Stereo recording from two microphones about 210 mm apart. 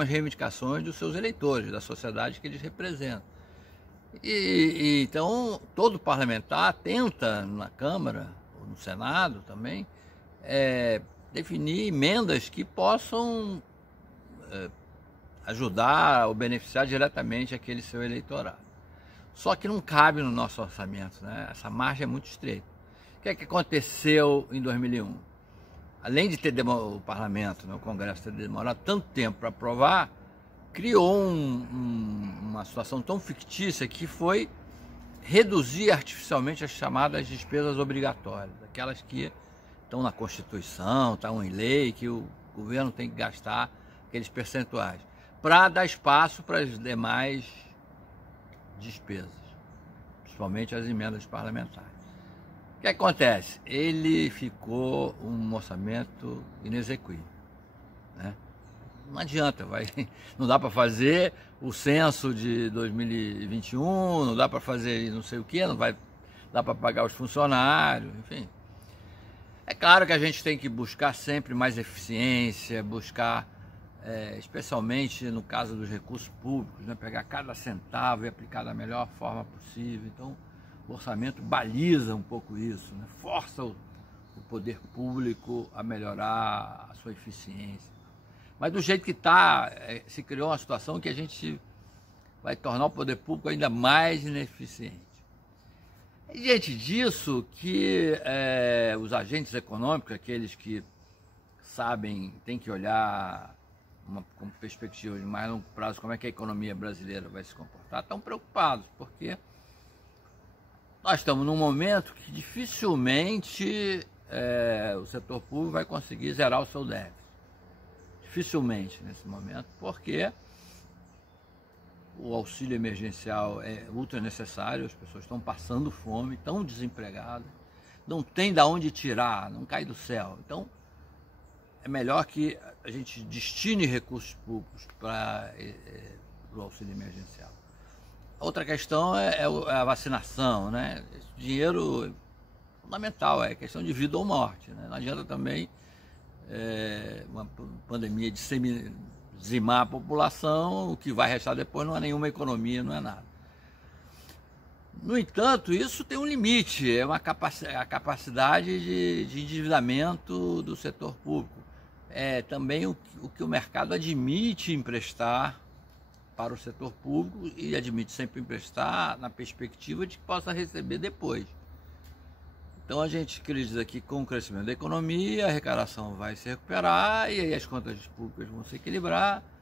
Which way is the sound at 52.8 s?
5° left (ahead or behind).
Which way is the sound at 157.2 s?
Centre (ahead or behind).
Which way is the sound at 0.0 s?
Centre (ahead or behind).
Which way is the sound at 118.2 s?
5° left (ahead or behind).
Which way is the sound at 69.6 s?
Centre (ahead or behind).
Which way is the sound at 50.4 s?
5° left (ahead or behind).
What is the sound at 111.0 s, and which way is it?
A man's voice, 5° left (ahead or behind).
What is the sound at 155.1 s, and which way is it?
Speech, 5° left (ahead or behind).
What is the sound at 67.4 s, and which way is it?
Speech, centre (ahead or behind).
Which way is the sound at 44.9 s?
Centre (ahead or behind).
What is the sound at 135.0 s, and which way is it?
Speech, centre (ahead or behind).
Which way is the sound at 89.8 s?
5° left (ahead or behind).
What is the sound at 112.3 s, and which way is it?
Speech, 5° left (ahead or behind).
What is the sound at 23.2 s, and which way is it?
A man's voice, 5° left (ahead or behind).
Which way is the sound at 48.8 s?
Centre (ahead or behind).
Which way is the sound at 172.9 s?
Centre (ahead or behind).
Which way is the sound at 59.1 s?
Centre (ahead or behind).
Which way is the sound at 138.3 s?
Centre (ahead or behind).